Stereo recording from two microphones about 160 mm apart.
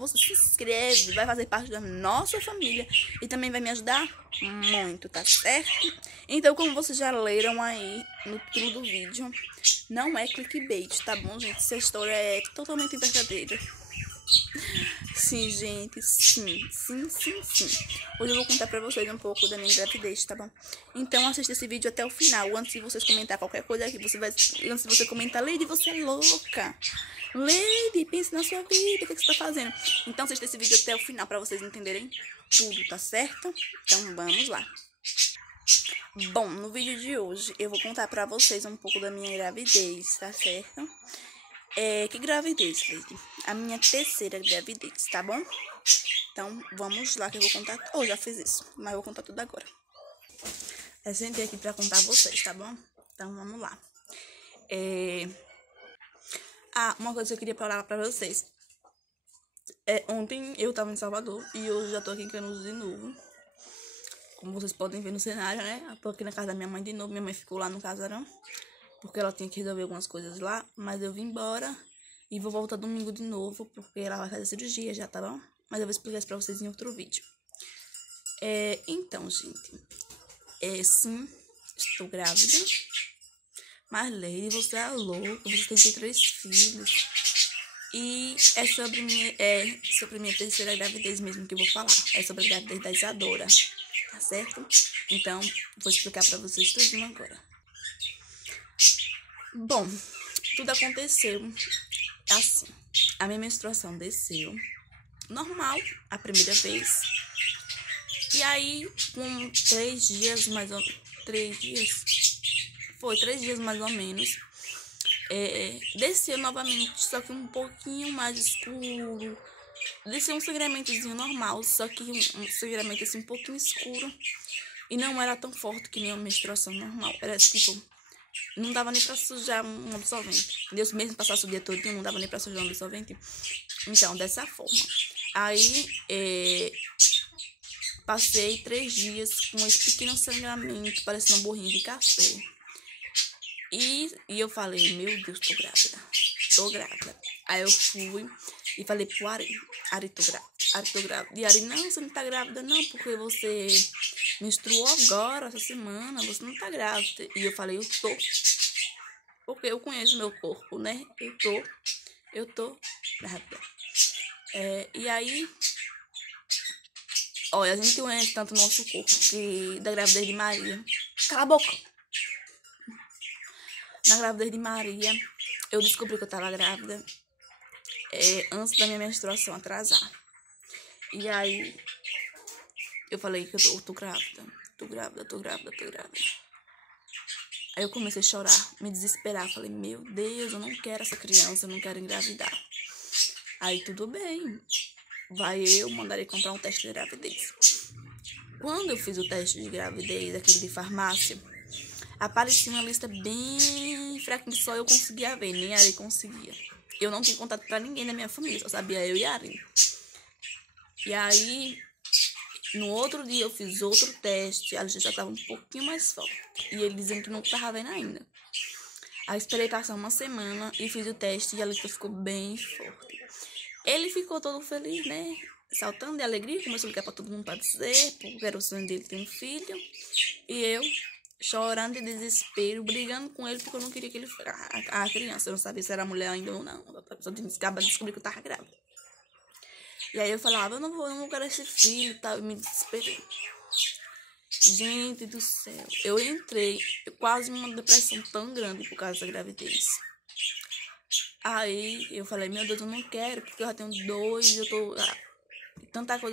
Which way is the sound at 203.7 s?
Centre (ahead or behind).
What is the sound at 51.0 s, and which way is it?
Speech, centre (ahead or behind).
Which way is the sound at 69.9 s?
5° right (ahead or behind).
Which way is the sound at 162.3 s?
5° right (ahead or behind).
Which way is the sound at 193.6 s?
5° right (ahead or behind).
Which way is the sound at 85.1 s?
20° right (ahead or behind).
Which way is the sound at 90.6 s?
10° right (ahead or behind).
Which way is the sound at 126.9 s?
5° right (ahead or behind).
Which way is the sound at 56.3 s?
Centre (ahead or behind).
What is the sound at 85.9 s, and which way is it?
Speech, 5° right (ahead or behind).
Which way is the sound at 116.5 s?
5° right (ahead or behind).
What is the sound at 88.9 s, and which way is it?
Speech, 20° right (ahead or behind).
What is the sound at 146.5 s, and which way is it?
Speech, 5° right (ahead or behind).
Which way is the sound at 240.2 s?
Centre (ahead or behind).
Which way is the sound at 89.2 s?
Centre (ahead or behind).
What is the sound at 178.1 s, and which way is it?
Speech, 5° right (ahead or behind).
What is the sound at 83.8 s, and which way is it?
Speech, centre (ahead or behind).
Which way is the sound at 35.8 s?
Centre (ahead or behind).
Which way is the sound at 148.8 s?
Centre (ahead or behind).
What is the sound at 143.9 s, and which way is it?
Speech, centre (ahead or behind).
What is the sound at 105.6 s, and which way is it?
Speech, 5° right (ahead or behind).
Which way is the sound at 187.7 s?
5° right (ahead or behind).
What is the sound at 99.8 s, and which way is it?
Bird, centre (ahead or behind).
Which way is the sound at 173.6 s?
5° right (ahead or behind).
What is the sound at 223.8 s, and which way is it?
Speech, centre (ahead or behind).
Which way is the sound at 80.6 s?
Centre (ahead or behind).